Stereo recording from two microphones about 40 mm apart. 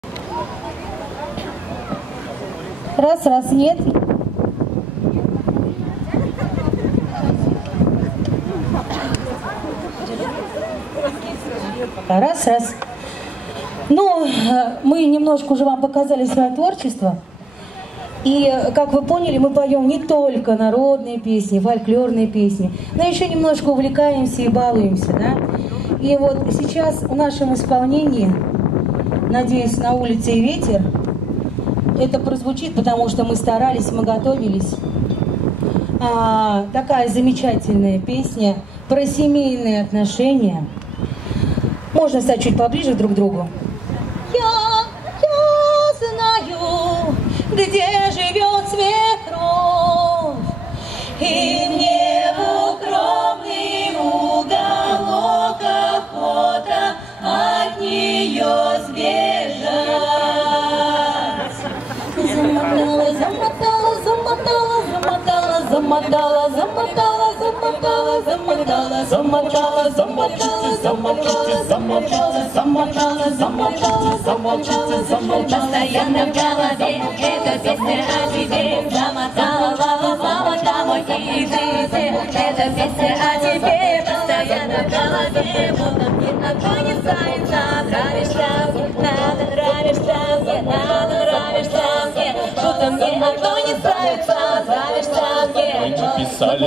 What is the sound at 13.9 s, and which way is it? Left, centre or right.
A woman's voice, centre.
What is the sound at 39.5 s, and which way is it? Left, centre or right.
A woman's voice, centre.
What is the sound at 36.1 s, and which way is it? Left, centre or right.
A woman's voice, centre.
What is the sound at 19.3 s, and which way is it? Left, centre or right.
A woman's voice, centre.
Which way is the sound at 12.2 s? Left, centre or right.
Centre.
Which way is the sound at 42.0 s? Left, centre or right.
Centre.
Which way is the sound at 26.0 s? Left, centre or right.
Centre.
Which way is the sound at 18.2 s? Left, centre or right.
Centre.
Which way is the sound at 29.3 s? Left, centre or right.
Centre.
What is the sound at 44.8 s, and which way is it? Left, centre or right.
Female singing, centre.